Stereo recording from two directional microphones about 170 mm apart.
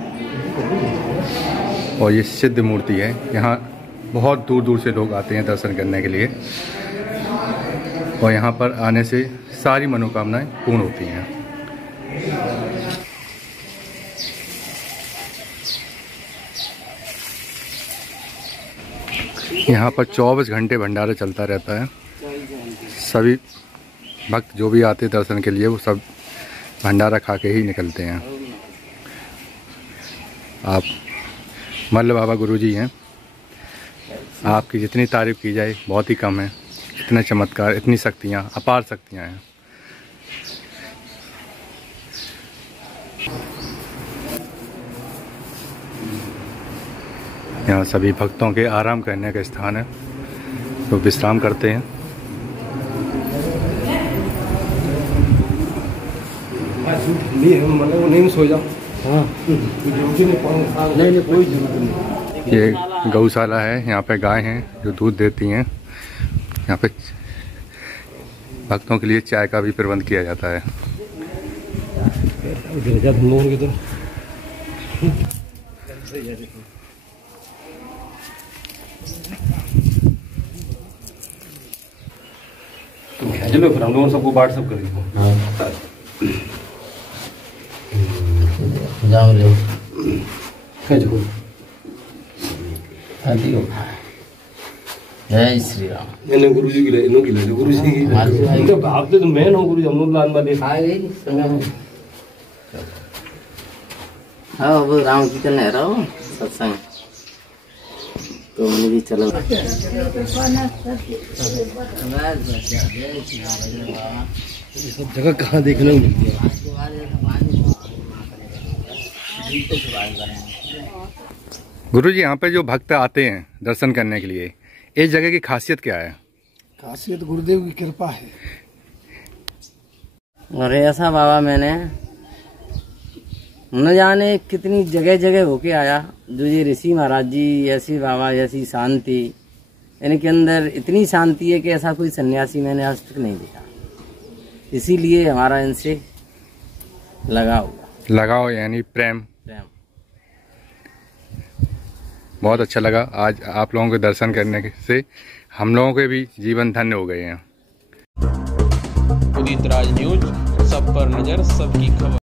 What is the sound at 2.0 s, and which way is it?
A man's voice, centre (ahead or behind).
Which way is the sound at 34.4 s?
Centre (ahead or behind).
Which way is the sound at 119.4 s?
Centre (ahead or behind).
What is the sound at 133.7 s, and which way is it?
Speech, 15° right (ahead or behind).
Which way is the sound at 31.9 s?
Centre (ahead or behind).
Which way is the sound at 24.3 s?
5° left (ahead or behind).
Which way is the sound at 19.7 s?
Centre (ahead or behind).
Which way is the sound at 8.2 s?
Centre (ahead or behind).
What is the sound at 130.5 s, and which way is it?
Speech, 15° right (ahead or behind).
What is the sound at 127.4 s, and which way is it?
Speech, 35° right (ahead or behind).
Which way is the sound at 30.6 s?
5° right (ahead or behind).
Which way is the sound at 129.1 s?
15° right (ahead or behind).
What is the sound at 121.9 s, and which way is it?
Speech, 5° right (ahead or behind).